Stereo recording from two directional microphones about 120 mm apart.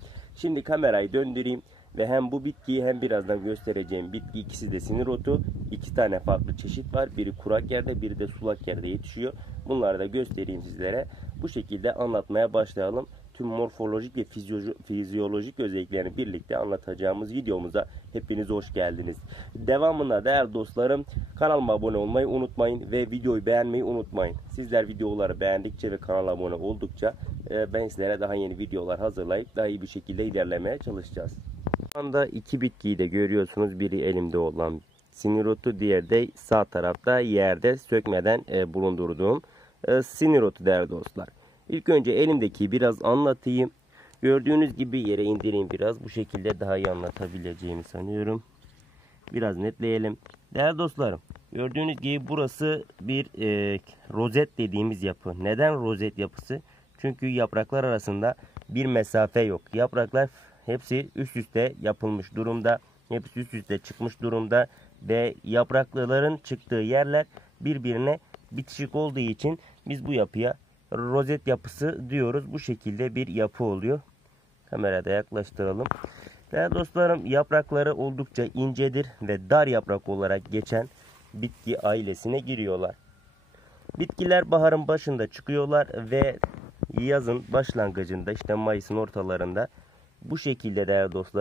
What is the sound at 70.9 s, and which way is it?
Speech, 25° right (ahead or behind).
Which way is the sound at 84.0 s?
35° right (ahead or behind).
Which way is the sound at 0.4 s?
35° right (ahead or behind).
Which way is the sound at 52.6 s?
25° right (ahead or behind).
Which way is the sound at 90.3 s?
35° right (ahead or behind).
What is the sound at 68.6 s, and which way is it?
Speech, 30° right (ahead or behind).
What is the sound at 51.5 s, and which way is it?
Speech, 65° right (ahead or behind).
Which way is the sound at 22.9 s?
40° right (ahead or behind).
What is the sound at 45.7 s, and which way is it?
Speech, 20° right (ahead or behind).